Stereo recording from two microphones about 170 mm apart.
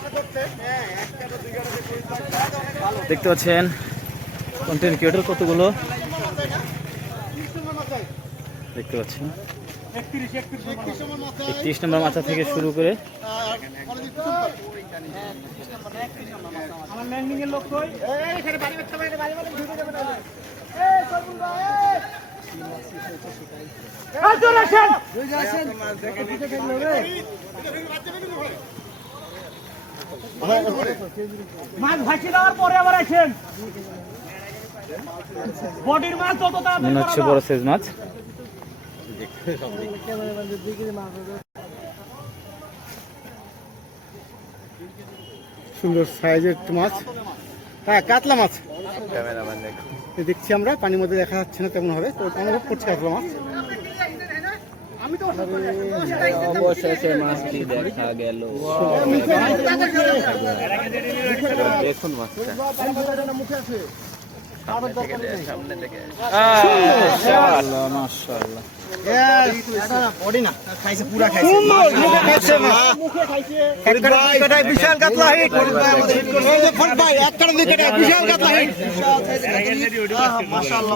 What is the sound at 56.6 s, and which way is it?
Speech, 35° right (ahead or behind).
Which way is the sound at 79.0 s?
40° left (ahead or behind).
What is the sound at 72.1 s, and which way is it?
Speech, 25° left (ahead or behind).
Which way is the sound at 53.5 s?
90° left.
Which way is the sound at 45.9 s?
75° left (ahead or behind).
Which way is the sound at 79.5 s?
75° left (ahead or behind).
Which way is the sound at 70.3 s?
35° left (ahead or behind).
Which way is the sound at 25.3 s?
65° left (ahead or behind).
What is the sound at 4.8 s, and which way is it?
Speech, 15° left (ahead or behind).